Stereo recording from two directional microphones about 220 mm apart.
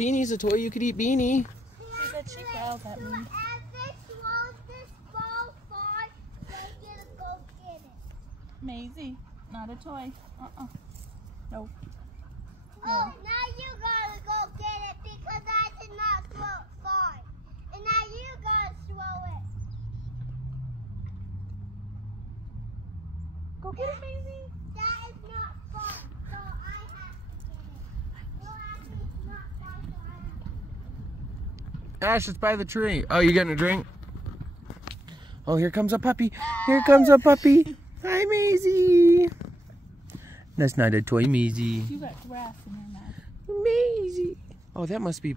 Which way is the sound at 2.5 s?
45° right (ahead or behind).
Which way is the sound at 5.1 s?
40° right (ahead or behind).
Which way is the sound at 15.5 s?
45° right (ahead or behind).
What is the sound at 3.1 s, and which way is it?
A child's voice, 45° right (ahead or behind).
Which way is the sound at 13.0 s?
25° right (ahead or behind).